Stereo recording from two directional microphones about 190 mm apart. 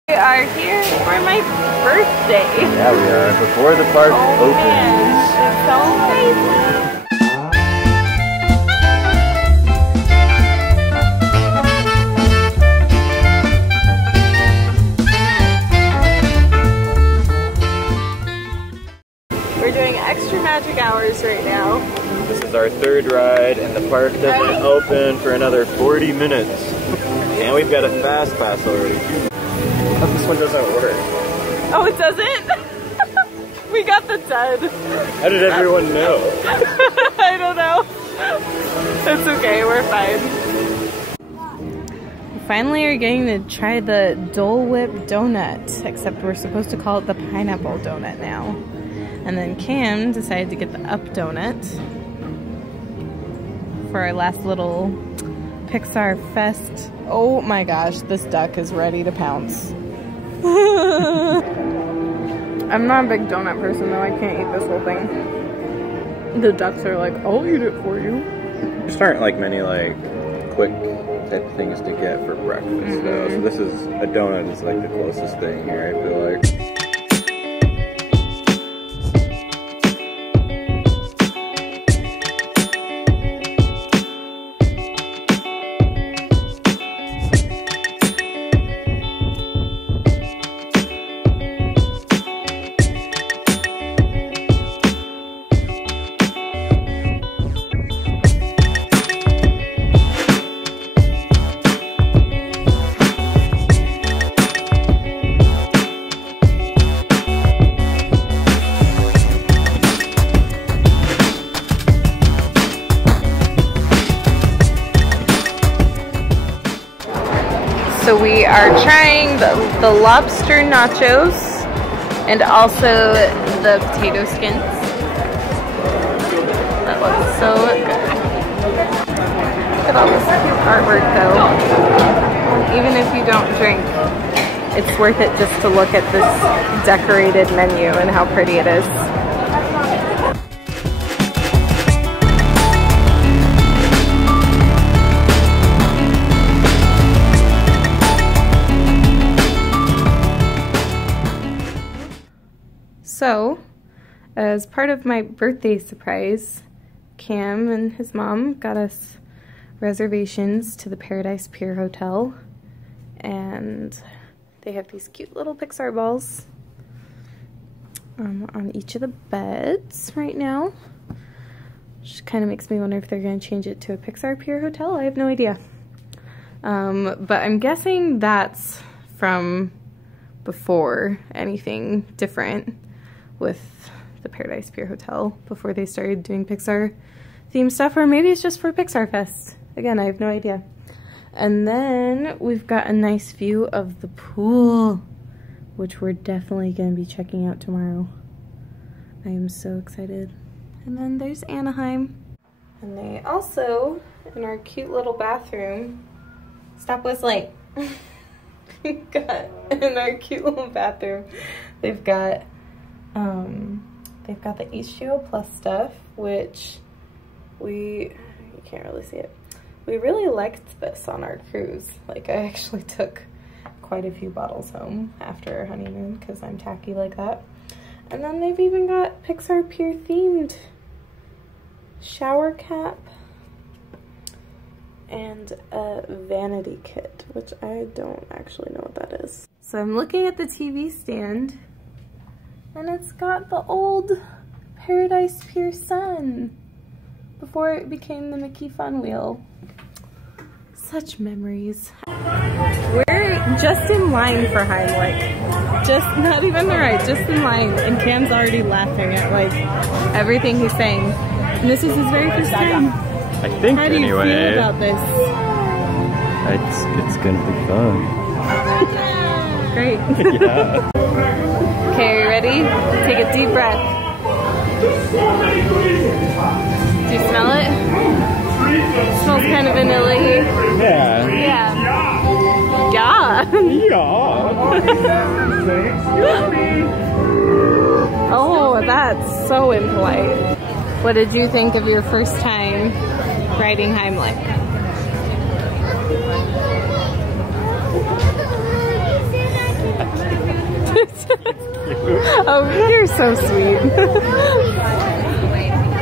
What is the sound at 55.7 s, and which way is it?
Speech, 10° right (ahead or behind).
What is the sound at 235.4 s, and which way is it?
Speech, 10° right (ahead or behind).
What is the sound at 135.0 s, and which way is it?
Speech, 10° right (ahead or behind).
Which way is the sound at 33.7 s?
5° right (ahead or behind).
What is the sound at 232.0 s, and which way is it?
Speech, 10° right (ahead or behind).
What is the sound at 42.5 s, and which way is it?
Speech, centre (ahead or behind).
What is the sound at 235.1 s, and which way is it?
Speech, 10° right (ahead or behind).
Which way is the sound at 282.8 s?
5° left (ahead or behind).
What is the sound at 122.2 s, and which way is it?
Speech, 5° left (ahead or behind).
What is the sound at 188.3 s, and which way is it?
A woman's voice, 5° left (ahead or behind).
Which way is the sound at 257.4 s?
20° right (ahead or behind).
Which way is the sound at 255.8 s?
35° right (ahead or behind).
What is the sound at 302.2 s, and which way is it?
A woman's voice, 20° left (ahead or behind).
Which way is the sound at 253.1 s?
10° right (ahead or behind).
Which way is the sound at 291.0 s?
10° left (ahead or behind).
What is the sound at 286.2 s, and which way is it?
Speech, centre (ahead or behind).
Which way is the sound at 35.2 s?
5° left (ahead or behind).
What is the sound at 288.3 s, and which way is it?
Music, 25° right (ahead or behind).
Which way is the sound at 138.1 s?
5° right (ahead or behind).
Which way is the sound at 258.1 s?
40° right (ahead or behind).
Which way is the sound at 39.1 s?
5° right (ahead or behind).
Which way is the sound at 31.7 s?
10° right (ahead or behind).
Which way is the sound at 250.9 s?
Centre (ahead or behind).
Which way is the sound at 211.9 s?
5° right (ahead or behind).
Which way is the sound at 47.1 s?
10° right (ahead or behind).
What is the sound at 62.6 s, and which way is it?
Speech, 10° right (ahead or behind).